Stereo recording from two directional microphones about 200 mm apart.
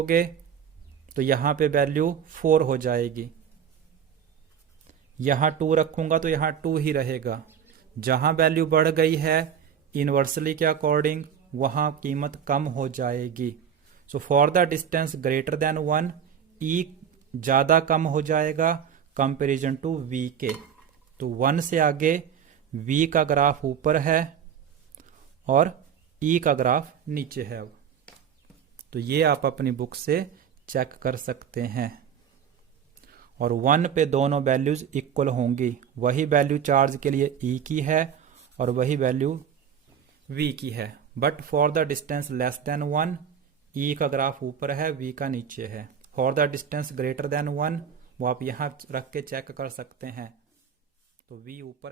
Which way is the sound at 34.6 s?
35° right (ahead or behind).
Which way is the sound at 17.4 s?
45° right (ahead or behind).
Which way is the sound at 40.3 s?
55° right (ahead or behind).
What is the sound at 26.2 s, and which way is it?
Speech, 40° right (ahead or behind).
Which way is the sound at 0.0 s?
45° right (ahead or behind).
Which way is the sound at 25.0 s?
40° right (ahead or behind).